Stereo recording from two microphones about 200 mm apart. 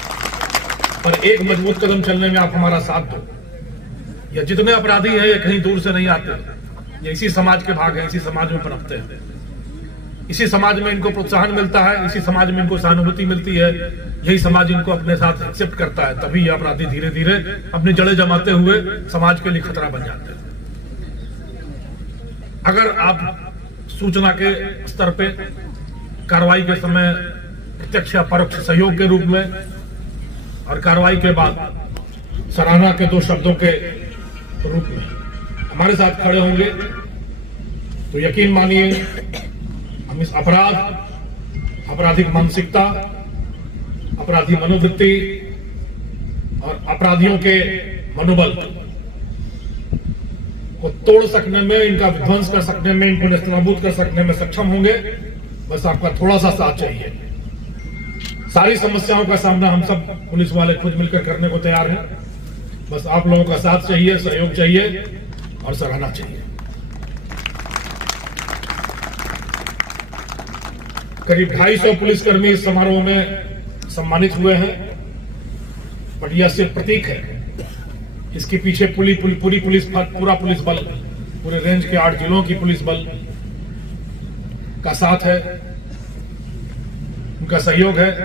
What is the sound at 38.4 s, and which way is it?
A man's voice, 45° left (ahead or behind).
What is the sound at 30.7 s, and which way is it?
A man's voice, 60° left (ahead or behind).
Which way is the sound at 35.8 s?
50° left (ahead or behind).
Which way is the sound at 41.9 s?
45° left (ahead or behind).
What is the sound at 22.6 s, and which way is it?
A man's voice, 60° left (ahead or behind).